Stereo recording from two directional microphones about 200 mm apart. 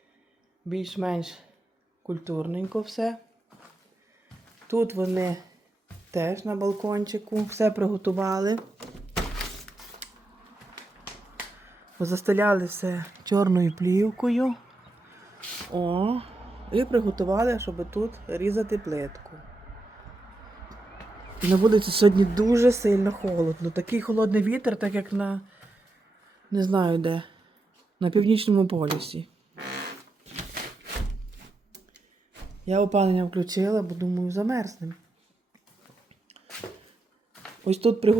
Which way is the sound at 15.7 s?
25° right (ahead or behind).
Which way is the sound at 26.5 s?
20° right (ahead or behind).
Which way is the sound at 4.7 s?
15° right (ahead or behind).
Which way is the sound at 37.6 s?
30° right (ahead or behind).